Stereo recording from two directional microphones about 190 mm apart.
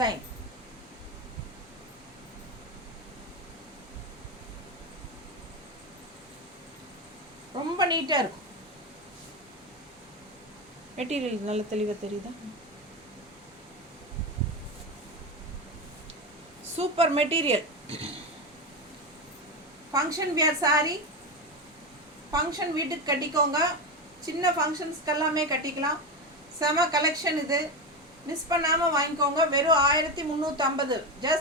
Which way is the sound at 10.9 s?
35° right (ahead or behind).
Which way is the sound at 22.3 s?
20° right (ahead or behind).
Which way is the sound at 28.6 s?
20° right (ahead or behind).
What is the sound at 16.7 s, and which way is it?
Speech, 30° right (ahead or behind).